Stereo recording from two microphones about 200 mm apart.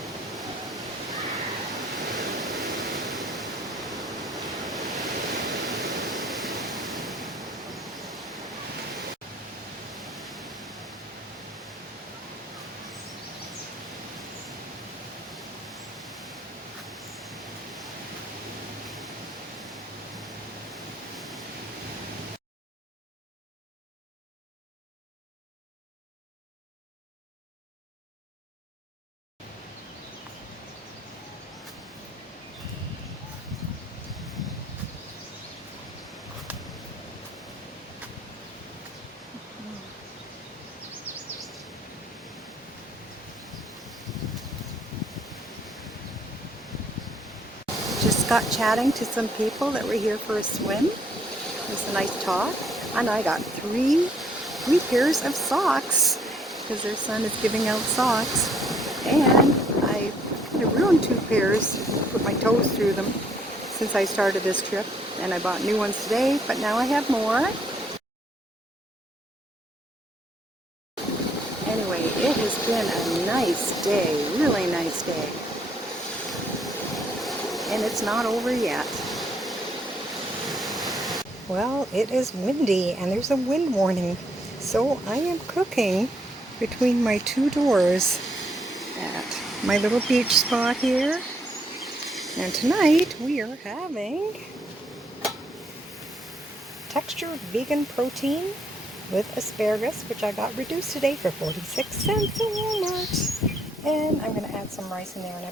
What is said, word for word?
Just got chatting to some people that were here for a swim. It was a nice talk. And I got three, three pairs of socks because their son is giving out socks. And I kind of ruined two pairs, put my toes through them since I started this trip. And I bought new ones today, but now I have more. Anyway, it has been a nice day, really nice day. And it's not over yet. Well, it is windy and there's a wind warning. So I am cooking between my two doors at my little beach spot here. And tonight we are having textured vegan protein with asparagus, which I got reduced today for forty-six cents at Walmart. And I'm going to add some rice in there and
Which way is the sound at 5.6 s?
15° right (ahead or behind).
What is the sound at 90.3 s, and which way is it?
Speech, centre (ahead or behind).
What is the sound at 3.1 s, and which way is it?
Waves, centre (ahead or behind).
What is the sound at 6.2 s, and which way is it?
Waves, centre (ahead or behind).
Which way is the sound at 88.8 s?
Centre (ahead or behind).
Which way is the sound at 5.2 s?
35° right (ahead or behind).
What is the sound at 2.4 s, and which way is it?
Pink noise, centre (ahead or behind).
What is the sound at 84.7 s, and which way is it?
Speech, centre (ahead or behind).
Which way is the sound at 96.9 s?
Centre (ahead or behind).